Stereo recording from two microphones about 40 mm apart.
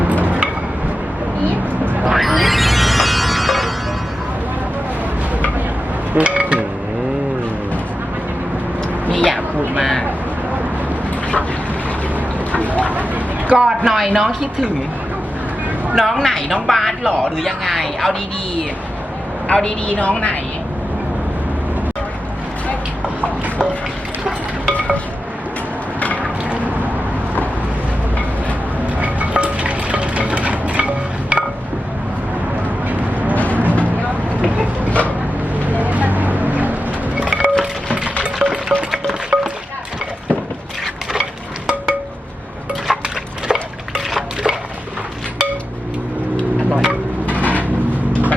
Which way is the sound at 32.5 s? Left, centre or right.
Right.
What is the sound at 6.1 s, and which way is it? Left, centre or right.
Music, right.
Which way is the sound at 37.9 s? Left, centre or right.
Right.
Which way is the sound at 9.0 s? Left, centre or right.
Left.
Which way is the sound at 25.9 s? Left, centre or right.
Left.